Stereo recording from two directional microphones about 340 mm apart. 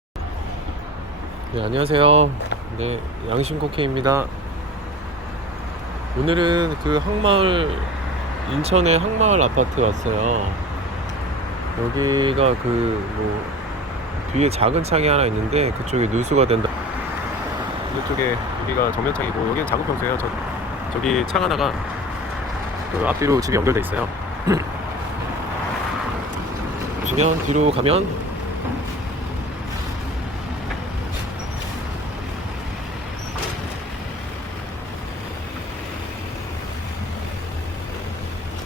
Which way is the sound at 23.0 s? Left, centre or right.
Centre.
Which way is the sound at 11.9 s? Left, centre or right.
Centre.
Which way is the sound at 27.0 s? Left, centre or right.
Centre.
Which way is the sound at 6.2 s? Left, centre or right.
Centre.